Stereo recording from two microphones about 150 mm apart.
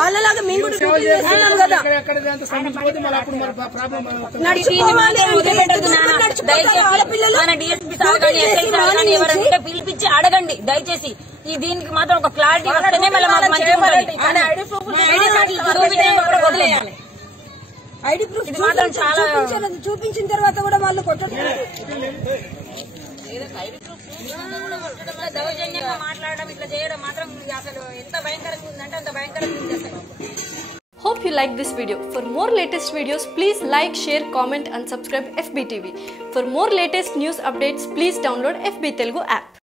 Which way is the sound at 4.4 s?
Centre (ahead or behind).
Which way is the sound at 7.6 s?
Centre (ahead or behind).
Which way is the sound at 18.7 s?
Centre (ahead or behind).